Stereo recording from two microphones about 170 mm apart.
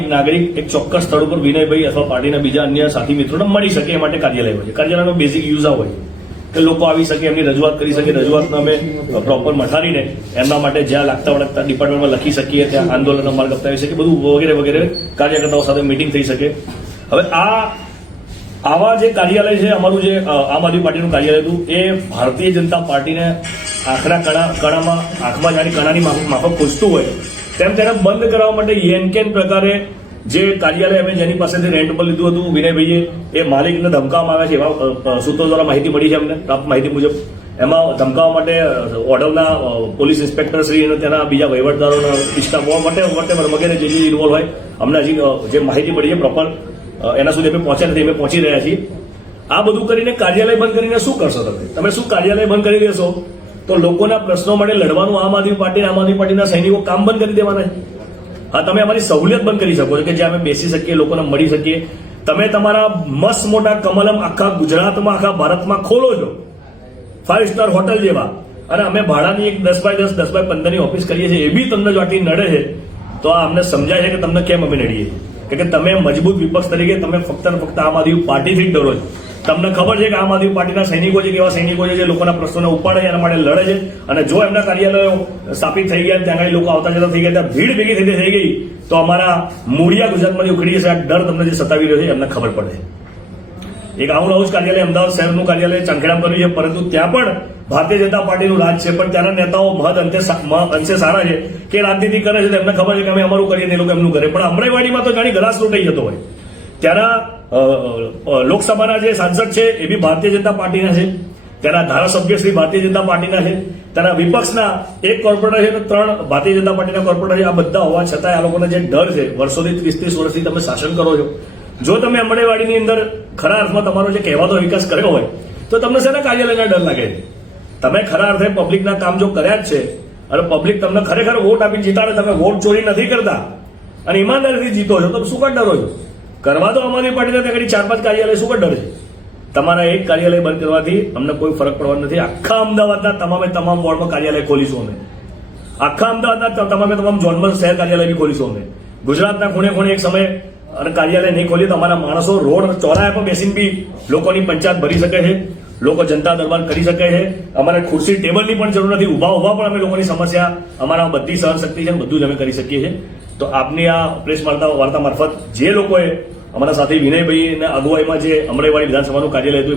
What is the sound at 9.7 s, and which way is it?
A man's voice, 15° right (ahead or behind).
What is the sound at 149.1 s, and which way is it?
A man's voice, 10° right (ahead or behind).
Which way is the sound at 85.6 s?
15° right (ahead or behind).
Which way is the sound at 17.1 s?
10° right (ahead or behind).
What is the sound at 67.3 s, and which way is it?
A man's voice, 10° right (ahead or behind).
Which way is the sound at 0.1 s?
10° right (ahead or behind).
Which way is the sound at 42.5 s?
20° right (ahead or behind).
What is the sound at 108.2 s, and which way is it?
A man's voice, 10° right (ahead or behind).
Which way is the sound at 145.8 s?
10° right (ahead or behind).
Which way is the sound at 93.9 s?
15° right (ahead or behind).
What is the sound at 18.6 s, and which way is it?
A man's voice, 10° right (ahead or behind).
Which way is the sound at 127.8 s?
10° right (ahead or behind).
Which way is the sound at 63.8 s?
15° right (ahead or behind).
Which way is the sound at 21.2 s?
10° right (ahead or behind).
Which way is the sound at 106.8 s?
10° right (ahead or behind).